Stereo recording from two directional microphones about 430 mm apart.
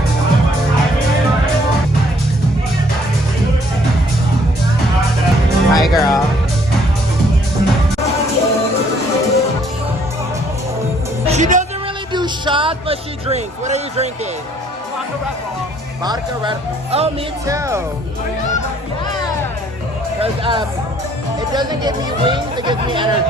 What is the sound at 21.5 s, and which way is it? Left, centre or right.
Speech, centre.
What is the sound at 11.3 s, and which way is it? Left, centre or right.
Music, centre.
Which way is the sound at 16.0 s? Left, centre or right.
Centre.